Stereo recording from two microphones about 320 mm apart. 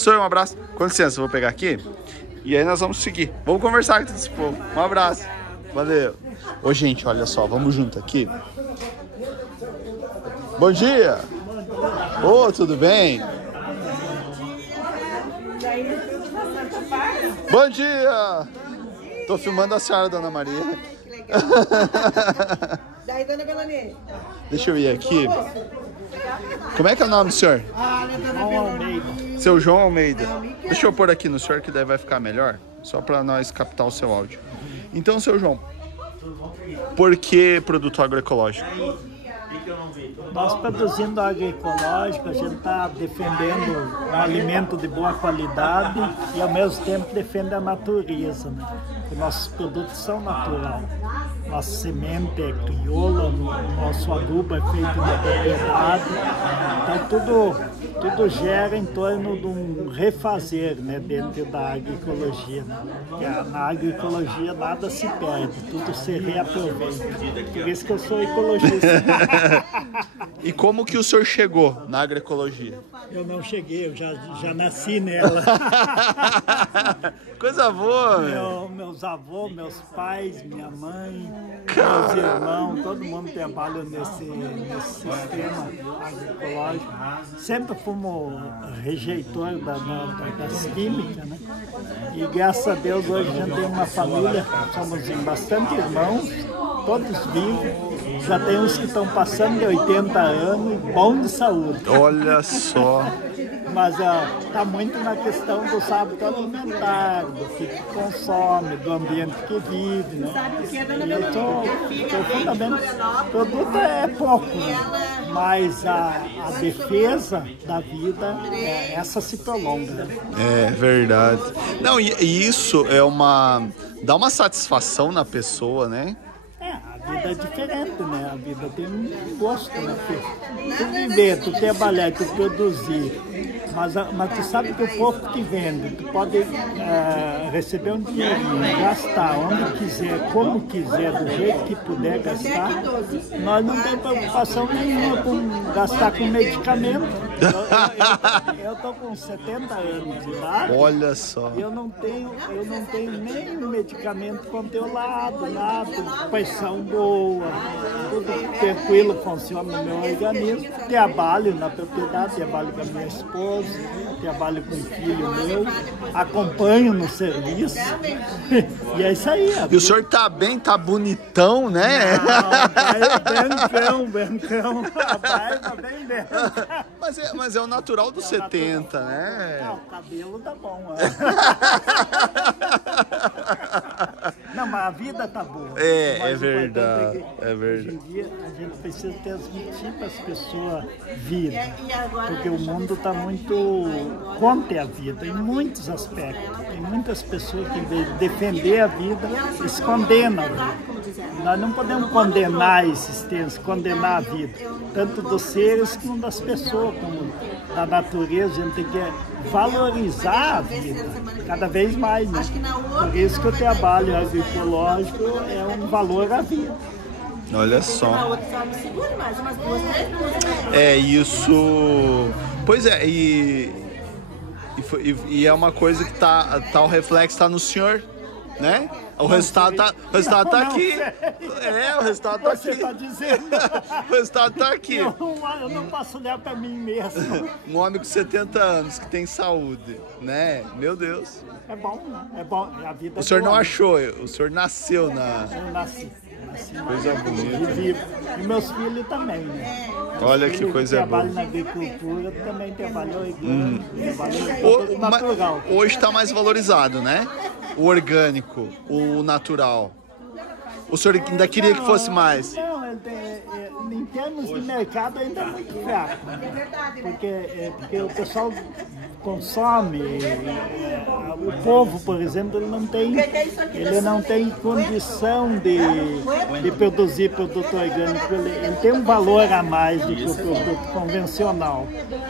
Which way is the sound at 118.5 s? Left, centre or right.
Centre.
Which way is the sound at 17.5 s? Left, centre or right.
Centre.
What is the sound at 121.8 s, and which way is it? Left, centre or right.
Speech, right.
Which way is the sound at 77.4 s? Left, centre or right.
Centre.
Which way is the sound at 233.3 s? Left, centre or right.
Right.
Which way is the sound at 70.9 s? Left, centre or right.
Right.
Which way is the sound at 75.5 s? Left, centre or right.
Centre.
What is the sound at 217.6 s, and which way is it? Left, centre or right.
Speech, right.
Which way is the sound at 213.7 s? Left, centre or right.
Centre.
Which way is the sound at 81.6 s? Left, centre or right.
Right.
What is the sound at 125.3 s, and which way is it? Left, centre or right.
Speech, right.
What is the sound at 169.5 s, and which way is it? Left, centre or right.
A man's voice, centre.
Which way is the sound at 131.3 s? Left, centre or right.
Centre.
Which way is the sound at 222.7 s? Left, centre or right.
Right.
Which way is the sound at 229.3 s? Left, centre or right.
Right.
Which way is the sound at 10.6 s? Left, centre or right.
Centre.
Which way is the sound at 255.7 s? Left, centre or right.
Right.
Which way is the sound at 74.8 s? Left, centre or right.
Left.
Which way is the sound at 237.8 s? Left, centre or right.
Right.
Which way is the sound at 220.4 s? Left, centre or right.
Right.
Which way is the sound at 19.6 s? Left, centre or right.
Centre.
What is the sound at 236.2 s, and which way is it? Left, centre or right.
Speech, centre.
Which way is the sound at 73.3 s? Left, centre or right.
Left.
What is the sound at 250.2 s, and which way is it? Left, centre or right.
Speech, right.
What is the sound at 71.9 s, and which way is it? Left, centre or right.
A man's voice, centre.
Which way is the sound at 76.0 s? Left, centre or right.
Right.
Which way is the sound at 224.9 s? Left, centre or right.
Right.